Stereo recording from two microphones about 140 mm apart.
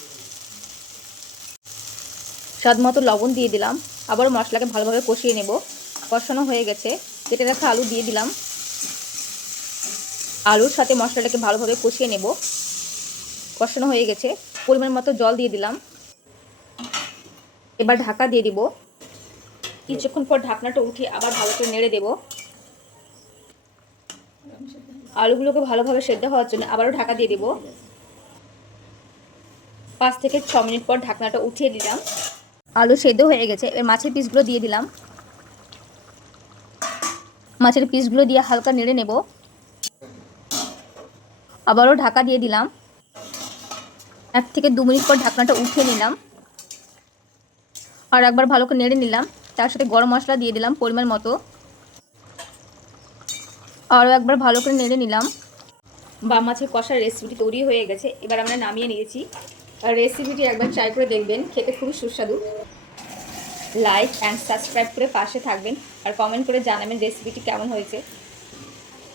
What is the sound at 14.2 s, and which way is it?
Speech, 20° left (ahead or behind).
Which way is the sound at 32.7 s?
25° left (ahead or behind).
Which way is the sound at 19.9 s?
45° left (ahead or behind).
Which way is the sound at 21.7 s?
40° left (ahead or behind).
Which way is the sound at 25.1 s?
45° left (ahead or behind).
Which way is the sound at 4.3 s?
20° left (ahead or behind).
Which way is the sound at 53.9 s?
25° left (ahead or behind).